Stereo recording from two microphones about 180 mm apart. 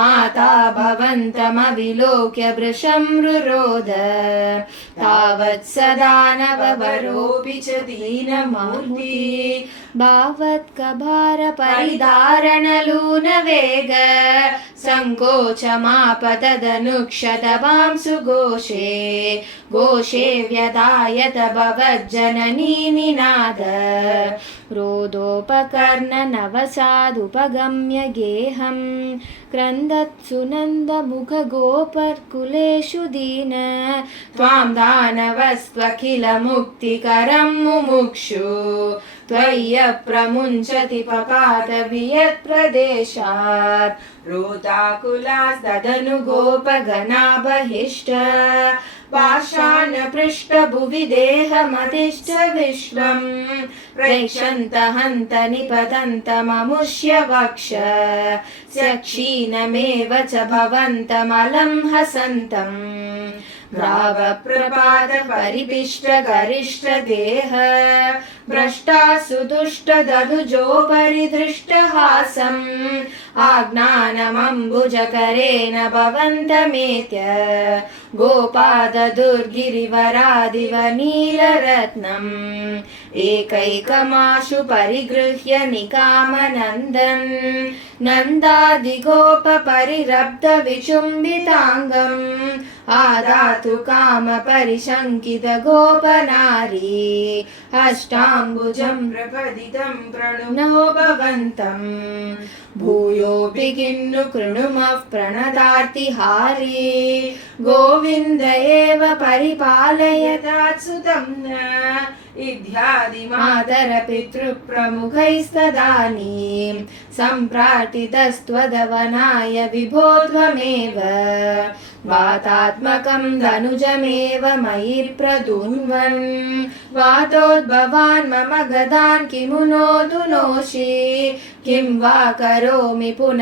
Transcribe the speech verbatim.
माता भवन्तमविलोक्य भृशं रुरोध तावत् सदा नववरोऽपि च दीनमूर्ति भावत्कभार परिधारणलूनवेग सङ्कोचमापतदनुक्षतवां सुघोषे घोषे व्यदायत भवज्जननी निनाद रोदोपकर्णनवसादुपगम्य गेहं क्रन्दत्सु नन्दमुखगोपर्कुलेषु दीन त्वां दानवस्त्वखिलमुक्तिकरं मुमुक्षु त्वय्यप्रमुञ्चति पपात वियत्प्रदेशात् रोताकुलास्तदनु गोपगणा बहिष्ट पाषाण पृष्ठभुवि देहमतिष्ठ विश्वम् प्रेक्षन्त हन्त निपतन्तममुष्य वक्ष क्षीणमेव च भवन्तमलं हसन्तम् ग्रावप्रपात परिपिष्ट गरिष्ठ देह भ्रष्टासु दुष्ट दधुजोपरि दृष्टहासम् आज्ञानमम्बुजकरेण भवन्तमेत्य गोपाददुर्गिरिवरादिव नीलरत्नम् एकैकमाशु परिगृह्य निकामनन्दन् नन्दादिगोप परिरब्ध विचुम्बिताङ्गम् आदातु काम परिशङ्कित गोपनारी अष्टाम्बुजं प्रपदितं प्रणुनो भवन्तम् भूयोऽपि किन्नु कृणुमः प्रणतार्तिहारी गोविन्द एव परिपालयतात्सुतं न इत्यादि मातर पितृप्रमुखैस्तदानीं सम्प्रार्थितस्त्वदवनाय विभो त्वमेव वातात्मकं धनुजमेव मयि प्रदुन्वन् वातोद्भवान् मम गदान् किमु नोदुनोषि किं वा करोमि पुनः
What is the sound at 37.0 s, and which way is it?
Speech, 40° right (ahead or behind).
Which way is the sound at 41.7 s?
30° right (ahead or behind).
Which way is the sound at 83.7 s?
35° right (ahead or behind).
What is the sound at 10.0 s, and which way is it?
Speech, 45° right (ahead or behind).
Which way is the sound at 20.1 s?
35° right (ahead or behind).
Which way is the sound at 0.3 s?
45° right (ahead or behind).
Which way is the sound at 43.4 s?
40° right (ahead or behind).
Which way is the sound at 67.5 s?
35° right (ahead or behind).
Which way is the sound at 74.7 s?
35° right (ahead or behind).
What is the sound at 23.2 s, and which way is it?
Speech, 35° right (ahead or behind).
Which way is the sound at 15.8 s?
45° right (ahead or behind).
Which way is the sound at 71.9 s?
35° right (ahead or behind).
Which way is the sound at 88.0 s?
30° right (ahead or behind).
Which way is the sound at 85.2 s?
35° right (ahead or behind).